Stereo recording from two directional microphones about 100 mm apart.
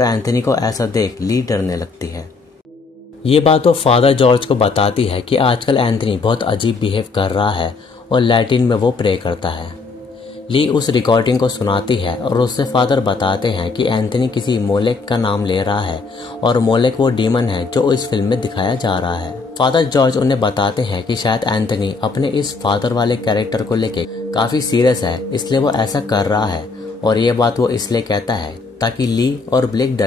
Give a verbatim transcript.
Anthony को ऐसा देख ली डरने लगती है। ये बात वो फादर जॉर्ज को बताती है कि आजकल एंथनी बहुत अजीब बिहेव कर रहा है और लैटिन में वो प्रे करता है। ली उस रिकॉर्डिंग को सुनाती है और उससे फादर बताते हैं कि एंथनी किसी मोलेक का नाम ले रहा है और मोलेक वो डीमन है जो इस फिल्म में दिखाया जा रहा है। फादर जॉर्ज उन्हें बताते हैं कि शायद एंथनी अपने इस फादर वाले कैरेक्टर को लेके काफी सीरियस है, इसलिए वो ऐसा कर रहा है और ये बात वो इसलिए कहता है ताकि ली और ब्लेक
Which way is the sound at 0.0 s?
40° left (ahead or behind).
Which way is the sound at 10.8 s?
45° left (ahead or behind).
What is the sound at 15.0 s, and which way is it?
Speech, 55° left (ahead or behind).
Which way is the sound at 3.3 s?
75° left (ahead or behind).